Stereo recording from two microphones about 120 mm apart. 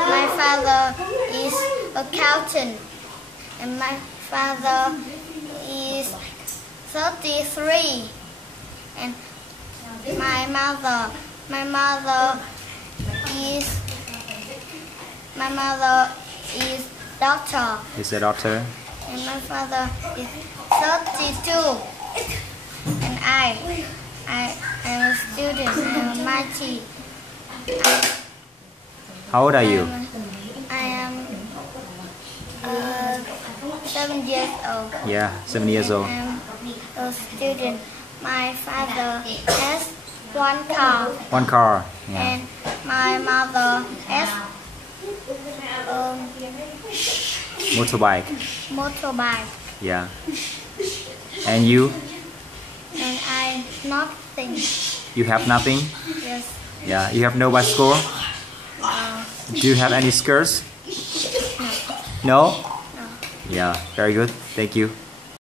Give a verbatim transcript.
My father is a accountant, and my father is thirty-three, and my mother, my mother is, my mother is doctor. Is a doctor? And my father is thirty-two, and I, I, I'm a student. I'm a mighty. How old are you? I am uh, seven years old. Yeah, seven years old. I'm a student. My father has one car. One car. Yeah. And my mother has um, motorbike. Motorbike. Yeah. And you? And I nothing. You have nothing? Yes. Yeah. You have no bicycle? No. Do you have any skirts? No. No? No. Yeah. Very good. Thank you.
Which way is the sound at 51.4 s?
20° right (ahead or behind).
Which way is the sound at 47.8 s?
5° right (ahead or behind).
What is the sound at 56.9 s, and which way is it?
Speech, 15° right (ahead or behind).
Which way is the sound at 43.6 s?
15° right (ahead or behind).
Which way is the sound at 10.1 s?
15° right (ahead or behind).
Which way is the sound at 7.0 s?
15° right (ahead or behind).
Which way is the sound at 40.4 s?
15° right (ahead or behind).